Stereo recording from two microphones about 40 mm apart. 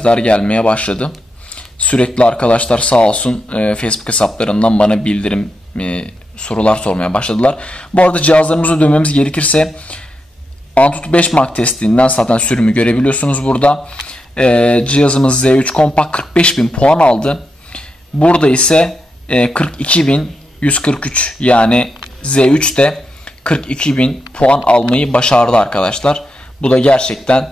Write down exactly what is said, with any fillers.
gelmeye başladı. Sürekli arkadaşlar sağ olsun e, Facebook hesaplarından bana bildirim e, sorular sormaya başladılar. Bu arada cihazlarımızı dönmemiz gerekirse Antutu beş Mark testinden zaten sürümü görebiliyorsunuz burada. E, cihazımız Z üç Compact kırk beş bin puan aldı. Burada ise e, kırk iki bin yüz kırk üç, yani Z üç'te kırk iki bin puan almayı başardı arkadaşlar. Bu da gerçekten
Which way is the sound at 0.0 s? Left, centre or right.
Left.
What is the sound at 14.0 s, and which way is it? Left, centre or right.
Speech, left.